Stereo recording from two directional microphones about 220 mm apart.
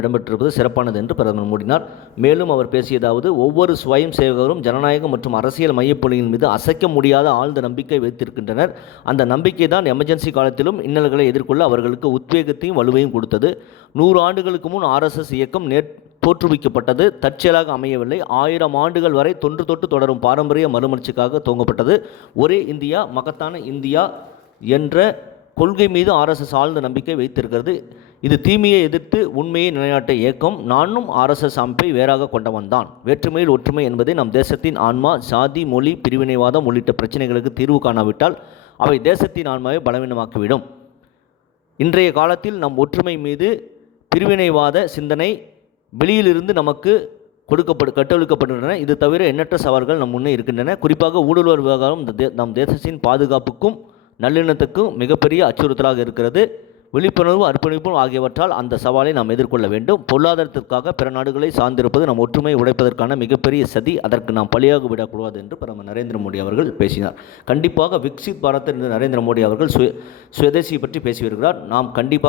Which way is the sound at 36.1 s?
45° left (ahead or behind).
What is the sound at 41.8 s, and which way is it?
Speech, 45° left (ahead or behind).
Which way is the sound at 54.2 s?
50° left (ahead or behind).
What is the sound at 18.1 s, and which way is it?
A man's voice, 50° left (ahead or behind).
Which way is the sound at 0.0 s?
45° left (ahead or behind).